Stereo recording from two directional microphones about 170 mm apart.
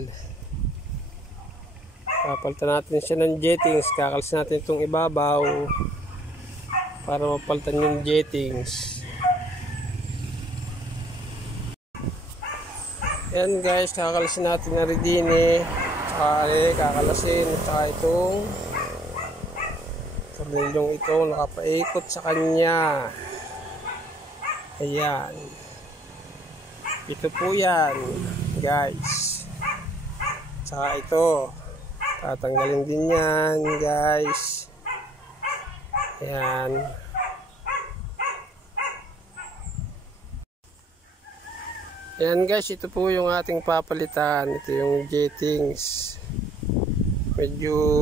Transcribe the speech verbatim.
Papalitan natin siya ng jettings. Kakalisin natin itong ibabaw para mapalitan yung jettings. Ayan guys, kakalisin natin na redine. Tsaka kakalasin. Tsaka itong tornilyong ito nakapaikot sa kanya. Ayan. Ito po yan guys. Tsaka ito tatanggalin din yan guys. Ayan. Ayan guys, ito po yung ating papalitan. Ito yung jettings. Medyo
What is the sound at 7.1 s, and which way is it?
Speech, 10° left (ahead or behind).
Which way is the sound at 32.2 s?
15° left (ahead or behind).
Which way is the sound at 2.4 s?
15° left (ahead or behind).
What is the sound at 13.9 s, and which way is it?
Speech, 20° left (ahead or behind).